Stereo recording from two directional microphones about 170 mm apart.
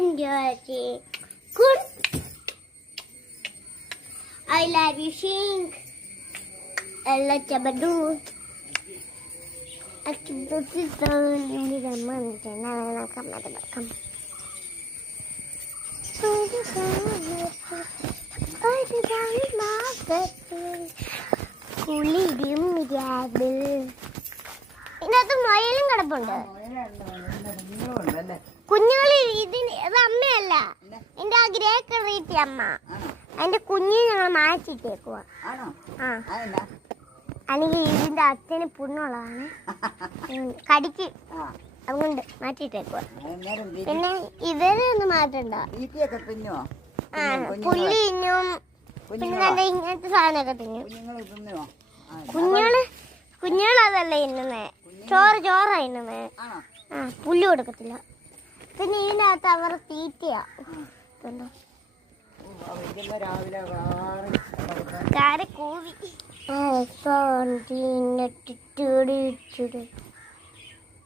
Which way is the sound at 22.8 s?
15° left (ahead or behind).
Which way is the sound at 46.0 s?
10° left (ahead or behind).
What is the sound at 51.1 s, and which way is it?
Speech, 15° right (ahead or behind).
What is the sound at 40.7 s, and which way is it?
A child's voice, 5° left (ahead or behind).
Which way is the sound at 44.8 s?
20° left (ahead or behind).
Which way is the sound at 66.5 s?
20° left (ahead or behind).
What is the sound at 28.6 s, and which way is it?
A child's voice, 10° left (ahead or behind).